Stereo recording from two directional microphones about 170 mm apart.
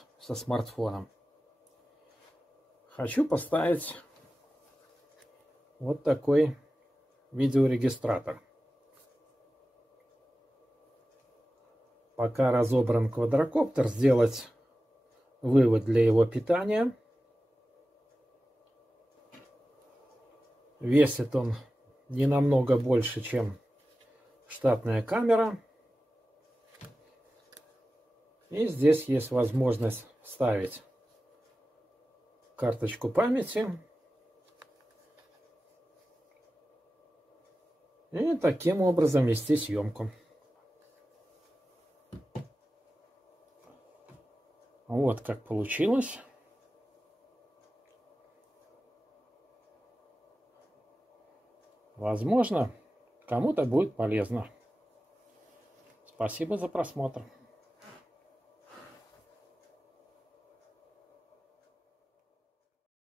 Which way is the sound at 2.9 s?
10° left (ahead or behind).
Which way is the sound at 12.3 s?
5° right (ahead or behind).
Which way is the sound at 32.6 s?
10° right (ahead or behind).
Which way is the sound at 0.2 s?
Centre (ahead or behind).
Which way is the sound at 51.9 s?
5° right (ahead or behind).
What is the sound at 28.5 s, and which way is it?
Speech, 15° right (ahead or behind).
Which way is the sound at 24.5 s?
5° right (ahead or behind).